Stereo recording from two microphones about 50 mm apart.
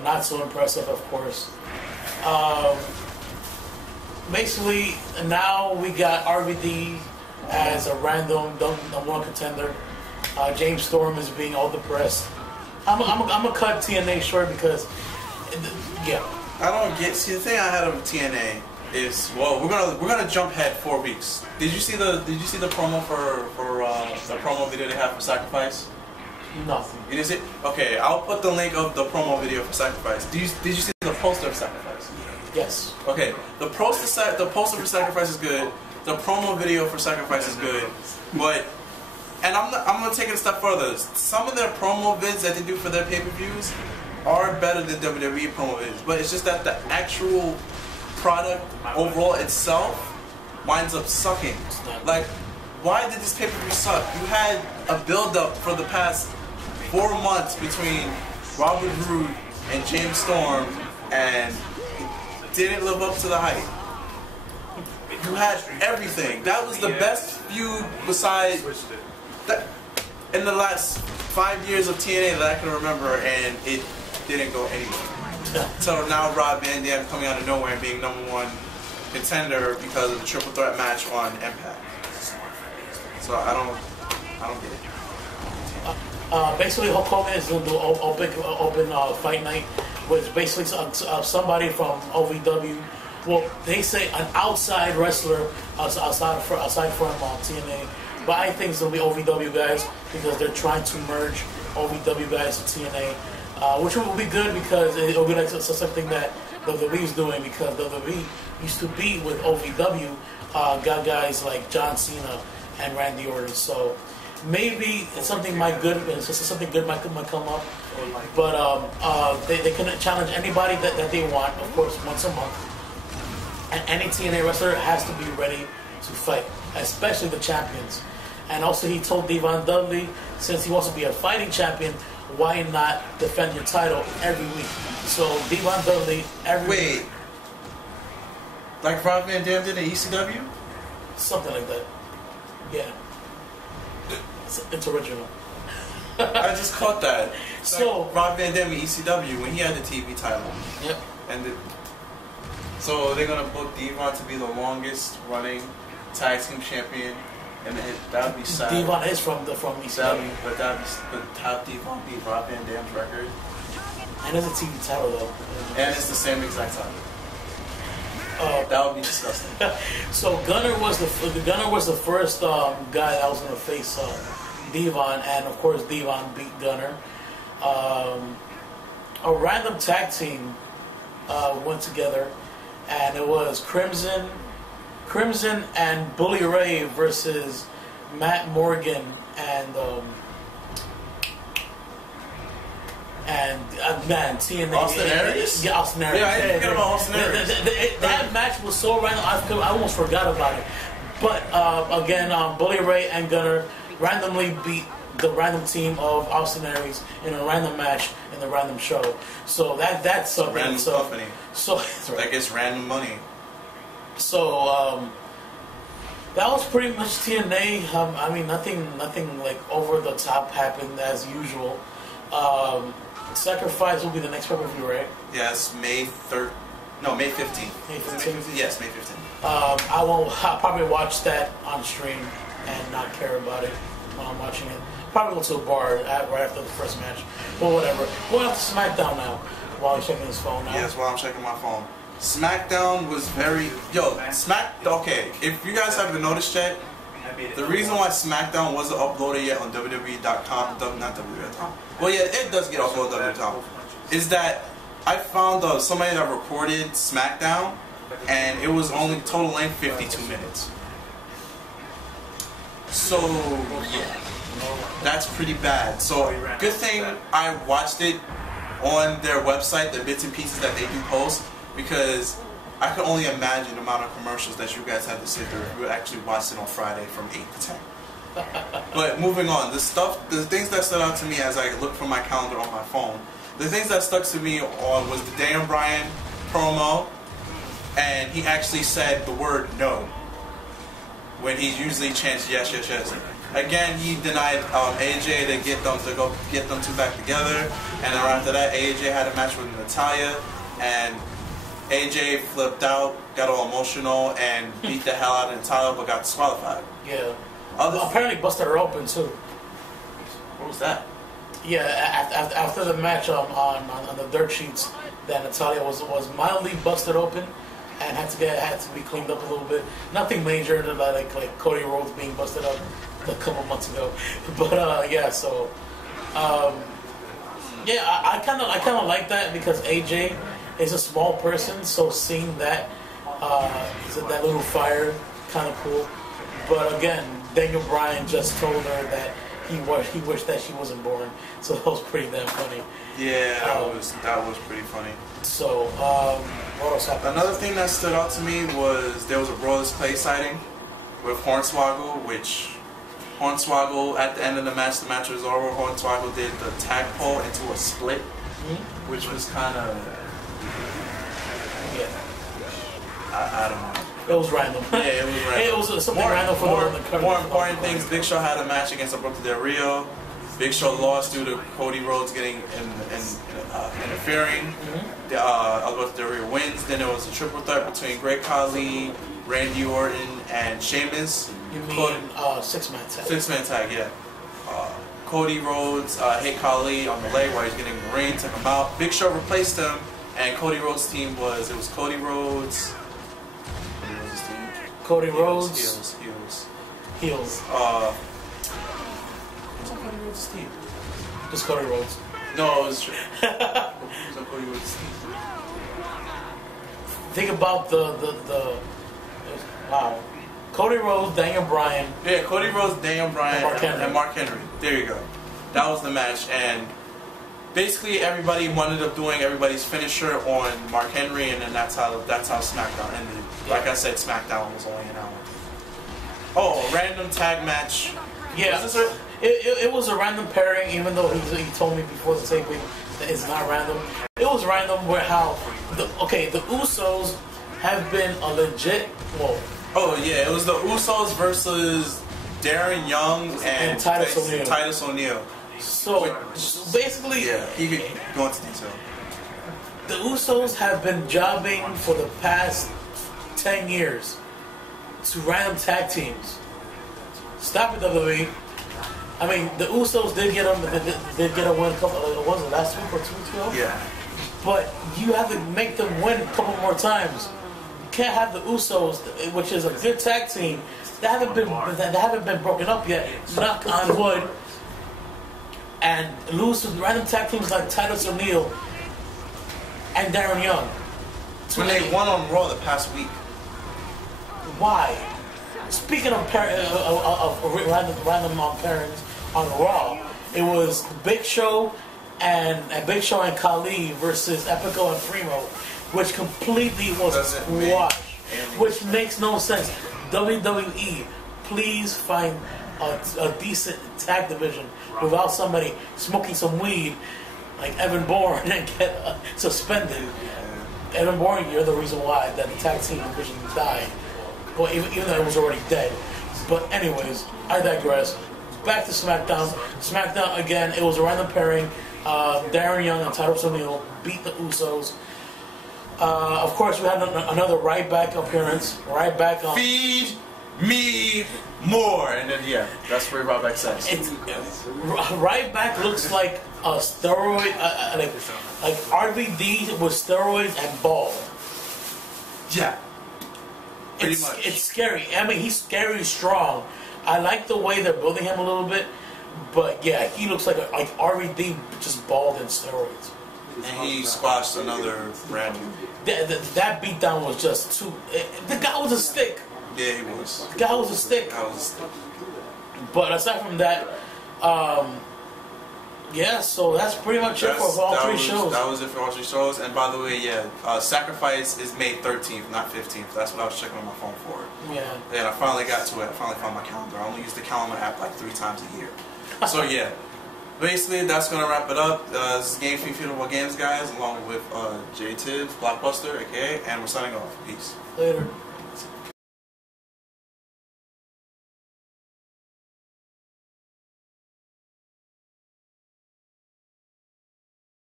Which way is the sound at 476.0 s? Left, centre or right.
Centre.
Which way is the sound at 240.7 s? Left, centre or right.
Centre.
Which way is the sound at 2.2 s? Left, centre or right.
Centre.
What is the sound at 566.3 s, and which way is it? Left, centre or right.
Speech, centre.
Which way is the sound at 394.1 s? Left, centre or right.
Centre.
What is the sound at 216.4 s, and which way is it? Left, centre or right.
A man's voice, centre.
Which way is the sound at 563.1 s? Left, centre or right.
Centre.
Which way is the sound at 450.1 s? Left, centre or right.
Centre.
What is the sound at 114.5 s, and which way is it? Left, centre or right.
A man's voice, centre.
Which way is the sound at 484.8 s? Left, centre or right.
Centre.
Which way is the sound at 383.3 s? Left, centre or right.
Centre.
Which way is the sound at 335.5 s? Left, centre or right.
Centre.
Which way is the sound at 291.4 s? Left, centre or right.
Centre.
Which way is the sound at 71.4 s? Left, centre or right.
Centre.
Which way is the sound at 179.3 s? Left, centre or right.
Centre.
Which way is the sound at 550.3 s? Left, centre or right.
Centre.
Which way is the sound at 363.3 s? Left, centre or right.
Centre.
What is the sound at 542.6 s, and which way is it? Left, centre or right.
Speech, centre.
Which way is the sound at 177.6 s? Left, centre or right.
Centre.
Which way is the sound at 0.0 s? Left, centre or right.
Centre.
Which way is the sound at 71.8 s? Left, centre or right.
Centre.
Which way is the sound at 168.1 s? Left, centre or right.
Centre.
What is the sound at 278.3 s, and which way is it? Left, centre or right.
Speech, centre.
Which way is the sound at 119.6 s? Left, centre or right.
Centre.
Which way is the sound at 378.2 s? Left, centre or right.
Centre.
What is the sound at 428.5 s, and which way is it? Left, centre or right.
A man's voice, centre.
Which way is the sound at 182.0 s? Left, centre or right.
Centre.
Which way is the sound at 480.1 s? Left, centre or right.
Centre.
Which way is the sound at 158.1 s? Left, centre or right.
Centre.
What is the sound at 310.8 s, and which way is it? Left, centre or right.
A man's voice, centre.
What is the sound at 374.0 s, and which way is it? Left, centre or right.
A man's voice, centre.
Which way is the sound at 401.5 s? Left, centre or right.
Centre.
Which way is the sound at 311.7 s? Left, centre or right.
Centre.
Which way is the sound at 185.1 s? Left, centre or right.
Centre.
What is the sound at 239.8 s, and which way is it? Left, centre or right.
Speech, centre.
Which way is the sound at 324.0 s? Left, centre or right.
Centre.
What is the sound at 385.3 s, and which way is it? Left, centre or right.
Speech, centre.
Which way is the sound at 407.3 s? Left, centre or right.
Centre.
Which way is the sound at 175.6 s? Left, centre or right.
Left.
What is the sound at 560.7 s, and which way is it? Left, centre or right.
Speech, centre.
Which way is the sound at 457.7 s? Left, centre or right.
Centre.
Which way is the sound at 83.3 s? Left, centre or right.
Centre.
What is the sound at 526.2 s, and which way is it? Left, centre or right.
Speech, centre.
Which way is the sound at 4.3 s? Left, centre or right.
Centre.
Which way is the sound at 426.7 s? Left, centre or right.
Centre.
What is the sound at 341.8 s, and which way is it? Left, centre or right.
Speech, centre.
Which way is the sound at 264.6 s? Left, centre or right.
Centre.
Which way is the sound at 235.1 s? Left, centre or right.
Centre.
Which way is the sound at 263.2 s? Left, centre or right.
Centre.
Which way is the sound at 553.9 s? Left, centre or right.
Centre.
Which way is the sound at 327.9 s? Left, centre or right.
Centre.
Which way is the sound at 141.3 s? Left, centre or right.
Centre.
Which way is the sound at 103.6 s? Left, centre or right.
Centre.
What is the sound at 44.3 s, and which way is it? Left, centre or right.
Speech, centre.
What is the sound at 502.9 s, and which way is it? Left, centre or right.
A man's voice, centre.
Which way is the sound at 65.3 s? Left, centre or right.
Centre.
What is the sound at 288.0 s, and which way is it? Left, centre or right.
A man's voice, centre.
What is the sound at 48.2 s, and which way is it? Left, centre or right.
A man's voice, centre.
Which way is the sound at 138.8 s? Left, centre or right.
Centre.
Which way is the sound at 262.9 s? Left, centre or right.
Centre.